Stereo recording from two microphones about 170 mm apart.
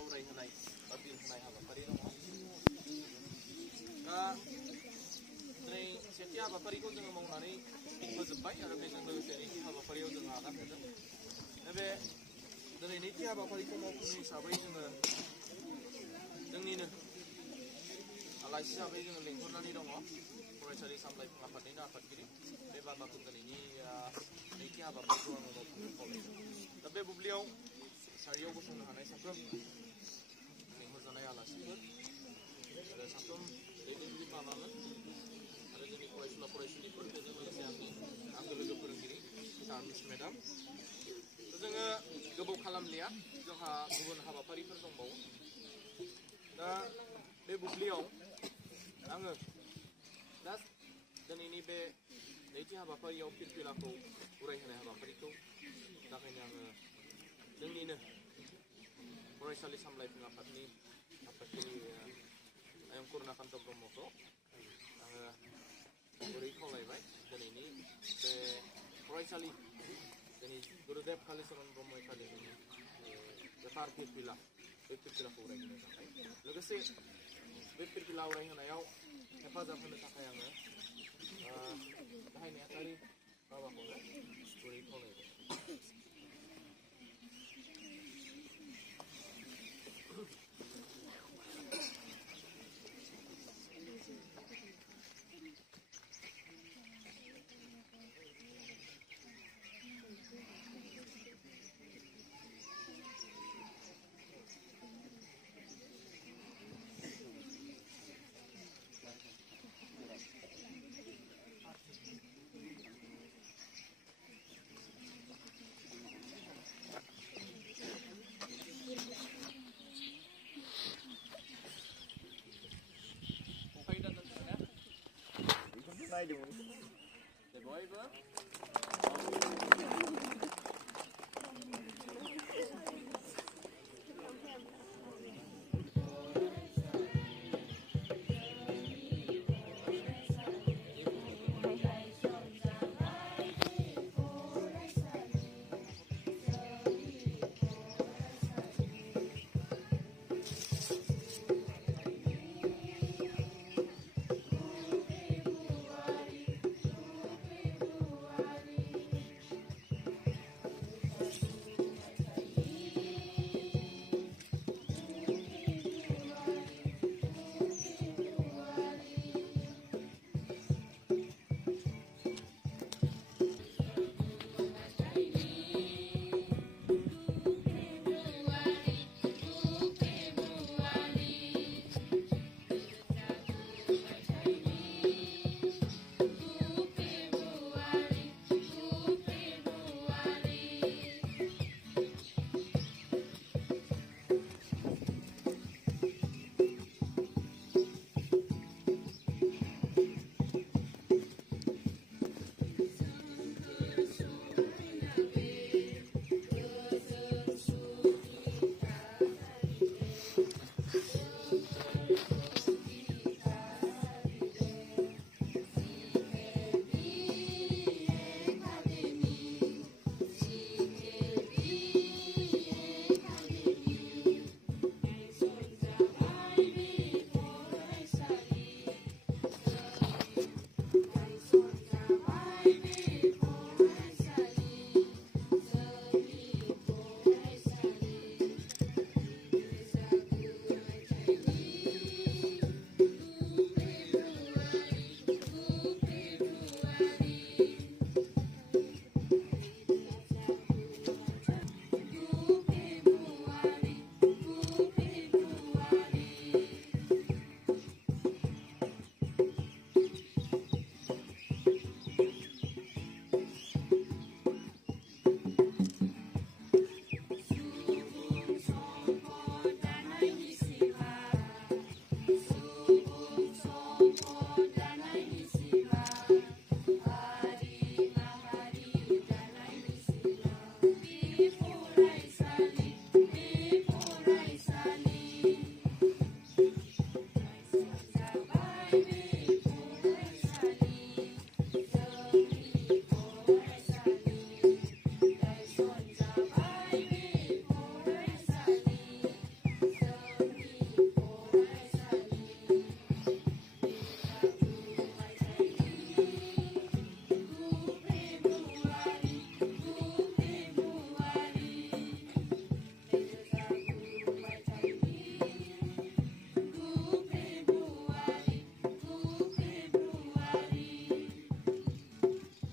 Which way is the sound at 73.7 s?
15° right (ahead or behind).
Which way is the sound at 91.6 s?
55° right (ahead or behind).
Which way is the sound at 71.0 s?
15° right (ahead or behind).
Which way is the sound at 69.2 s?
15° right (ahead or behind).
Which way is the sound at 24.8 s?
35° right (ahead or behind).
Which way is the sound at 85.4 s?
35° left (ahead or behind).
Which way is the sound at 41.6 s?
5° right (ahead or behind).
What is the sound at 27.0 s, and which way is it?
A man's voice, 20° right (ahead or behind).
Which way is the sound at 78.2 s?
20° right (ahead or behind).